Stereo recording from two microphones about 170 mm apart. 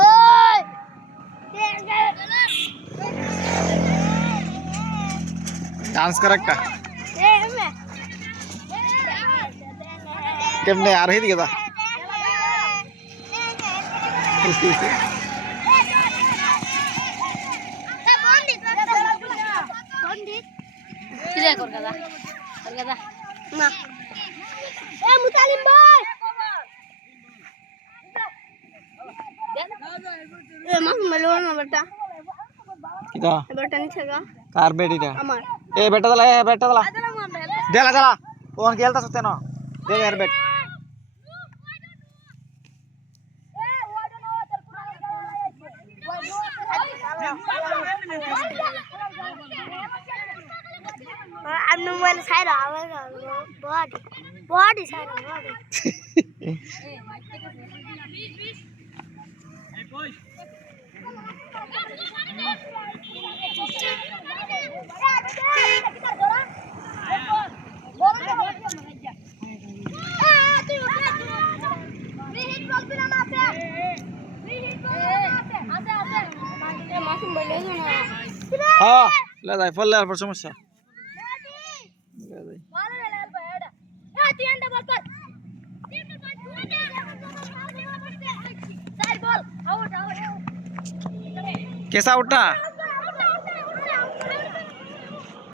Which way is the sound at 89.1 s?
90° left.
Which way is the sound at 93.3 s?
45° right (ahead or behind).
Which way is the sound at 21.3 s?
25° left (ahead or behind).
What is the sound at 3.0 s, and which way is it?
Vehicle, 20° left (ahead or behind).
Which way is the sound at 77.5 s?
25° right (ahead or behind).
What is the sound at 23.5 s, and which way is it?
Children playing, 40° right (ahead or behind).